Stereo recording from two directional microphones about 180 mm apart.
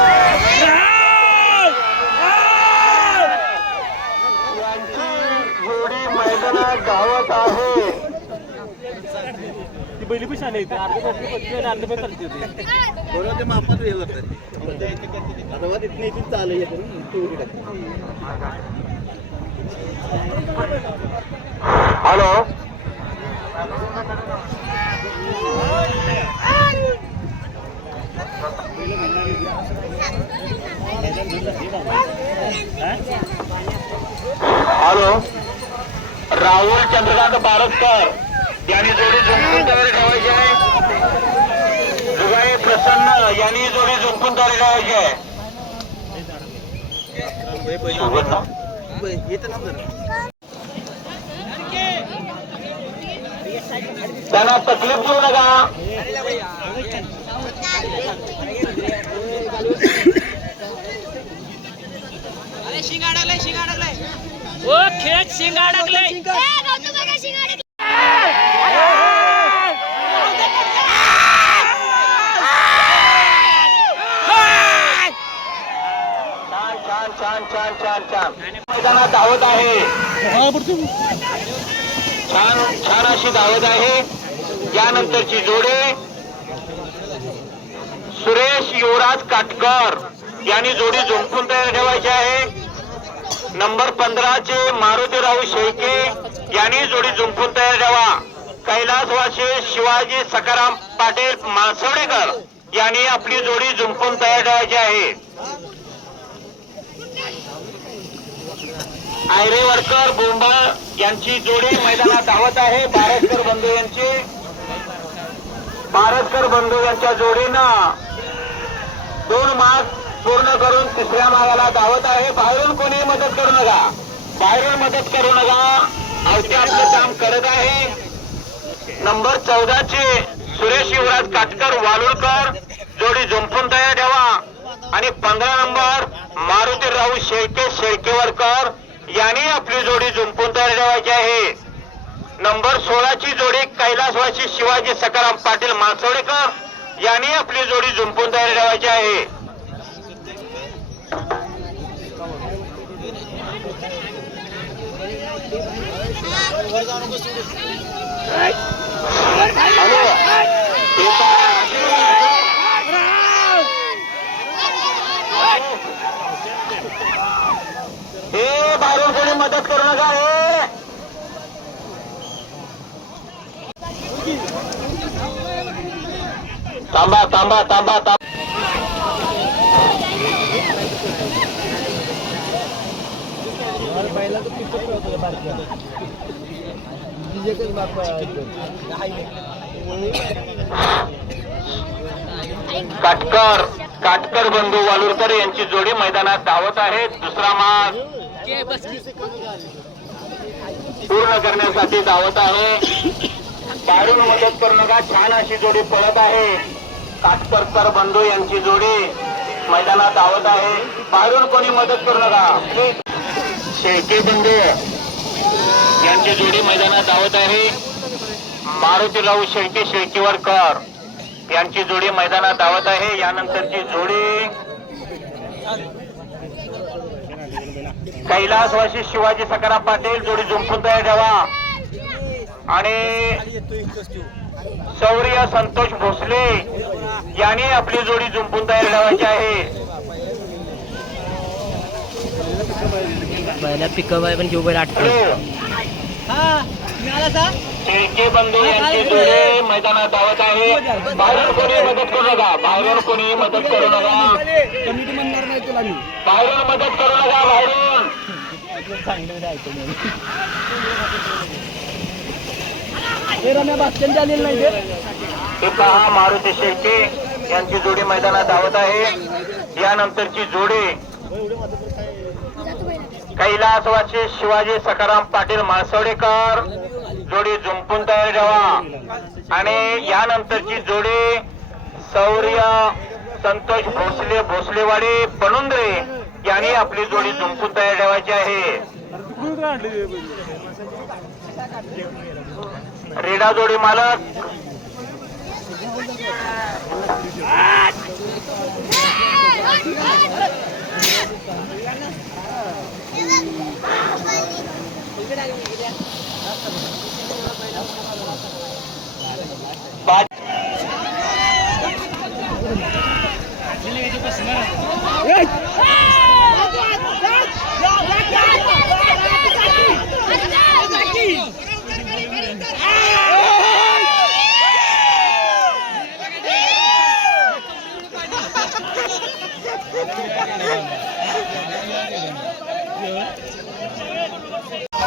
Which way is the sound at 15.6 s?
50° right (ahead or behind).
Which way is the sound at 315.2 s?
45° left (ahead or behind).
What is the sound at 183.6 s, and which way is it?
Vehicle, 25° right (ahead or behind).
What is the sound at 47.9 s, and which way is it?
Speech, 35° left (ahead or behind).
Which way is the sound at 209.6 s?
35° left (ahead or behind).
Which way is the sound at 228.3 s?
10° right (ahead or behind).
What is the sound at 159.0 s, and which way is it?
Speech, 15° left (ahead or behind).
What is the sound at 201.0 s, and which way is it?
Speech, 20° left (ahead or behind).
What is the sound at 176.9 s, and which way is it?
Honk, 30° left (ahead or behind).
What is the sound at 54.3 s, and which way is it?
Speech, 25° left (ahead or behind).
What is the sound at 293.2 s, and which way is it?
A man's voice, 5° left (ahead or behind).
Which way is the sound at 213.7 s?
55° left (ahead or behind).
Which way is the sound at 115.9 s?
10° left (ahead or behind).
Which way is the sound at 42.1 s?
55° left (ahead or behind).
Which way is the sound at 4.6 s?
25° left (ahead or behind).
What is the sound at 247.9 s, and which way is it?
A man's voice, 35° left (ahead or behind).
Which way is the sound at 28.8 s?
50° right (ahead or behind).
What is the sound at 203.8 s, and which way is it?
A man's voice, 45° left (ahead or behind).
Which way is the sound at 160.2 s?
65° right (ahead or behind).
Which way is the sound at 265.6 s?
25° left (ahead or behind).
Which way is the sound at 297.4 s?
50° right (ahead or behind).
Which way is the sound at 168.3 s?
25° left (ahead or behind).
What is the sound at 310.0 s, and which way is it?
Speech, 40° left (ahead or behind).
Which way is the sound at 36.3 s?
25° left (ahead or behind).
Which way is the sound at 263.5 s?
40° right (ahead or behind).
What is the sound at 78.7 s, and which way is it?
Speech, 20° left (ahead or behind).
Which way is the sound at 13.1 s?
65° right (ahead or behind).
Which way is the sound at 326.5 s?
30° left (ahead or behind).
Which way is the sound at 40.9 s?
65° left (ahead or behind).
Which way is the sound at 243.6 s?
10° right (ahead or behind).